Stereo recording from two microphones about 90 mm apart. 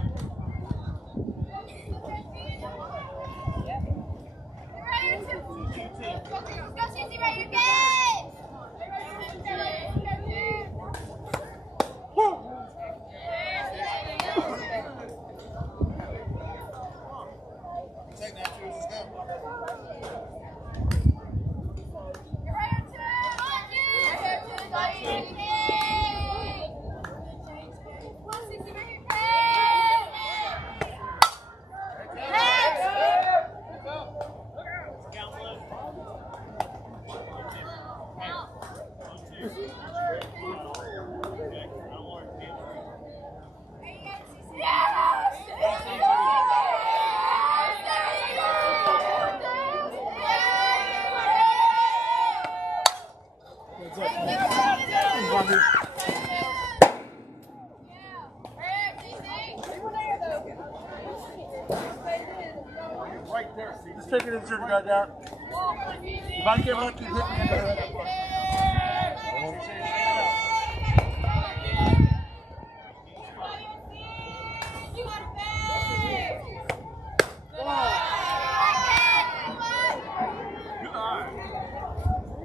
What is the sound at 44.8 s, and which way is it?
Screaming, centre (ahead or behind).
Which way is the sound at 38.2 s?
Centre (ahead or behind).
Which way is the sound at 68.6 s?
Centre (ahead or behind).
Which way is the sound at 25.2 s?
5° left (ahead or behind).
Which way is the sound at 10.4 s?
5° left (ahead or behind).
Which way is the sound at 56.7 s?
25° left (ahead or behind).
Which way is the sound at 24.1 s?
5° left (ahead or behind).